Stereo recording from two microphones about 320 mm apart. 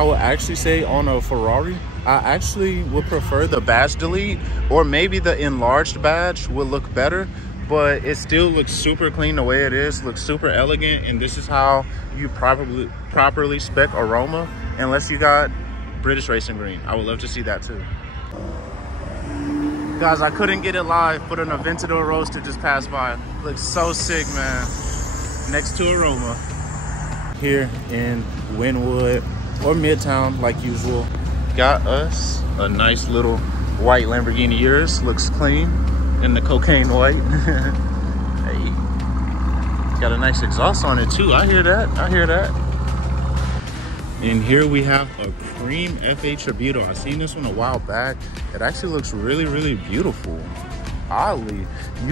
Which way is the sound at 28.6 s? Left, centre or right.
Centre.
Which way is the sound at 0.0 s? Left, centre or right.
Centre.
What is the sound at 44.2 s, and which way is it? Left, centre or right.
Speech, centre.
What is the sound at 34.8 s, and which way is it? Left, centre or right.
Speech, centre.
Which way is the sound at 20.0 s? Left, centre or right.
Centre.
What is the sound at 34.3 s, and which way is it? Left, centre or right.
Speech, centre.